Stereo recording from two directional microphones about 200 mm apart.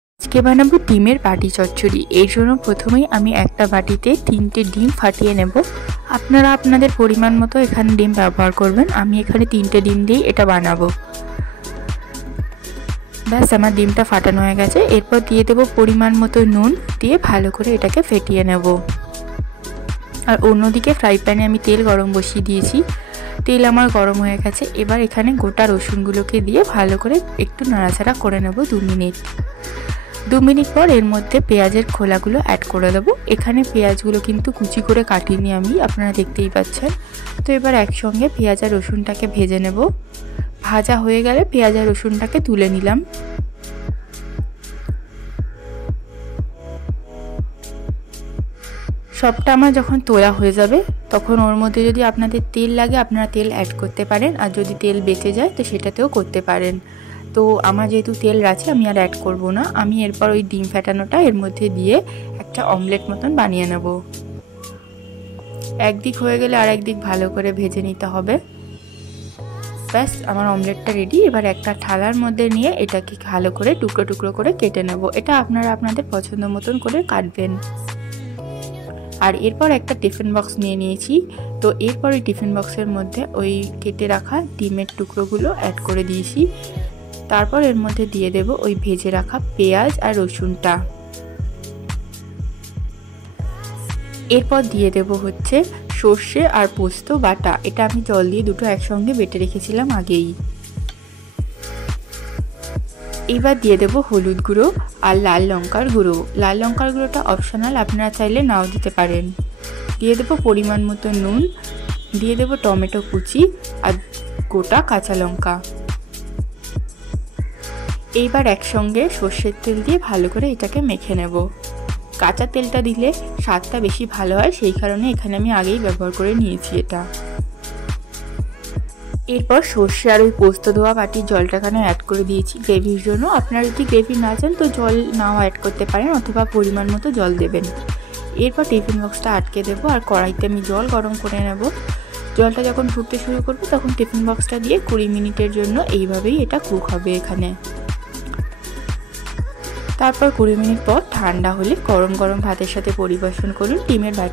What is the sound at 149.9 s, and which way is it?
Speech, 35° right (ahead or behind).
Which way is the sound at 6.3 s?
50° right (ahead or behind).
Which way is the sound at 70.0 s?
40° right (ahead or behind).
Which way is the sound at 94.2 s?
40° right (ahead or behind).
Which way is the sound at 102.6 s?
5° left (ahead or behind).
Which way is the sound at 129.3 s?
45° right (ahead or behind).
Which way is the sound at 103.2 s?
40° right (ahead or behind).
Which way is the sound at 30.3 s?
50° right (ahead or behind).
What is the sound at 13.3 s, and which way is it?
Speech, centre (ahead or behind).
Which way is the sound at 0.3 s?
60° right (ahead or behind).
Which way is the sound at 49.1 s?
50° right (ahead or behind).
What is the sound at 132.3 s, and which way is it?
Speech, 35° right (ahead or behind).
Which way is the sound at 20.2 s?
50° right (ahead or behind).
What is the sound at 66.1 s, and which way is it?
A woman's voice, 40° right (ahead or behind).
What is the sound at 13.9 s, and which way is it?
Speech, 55° right (ahead or behind).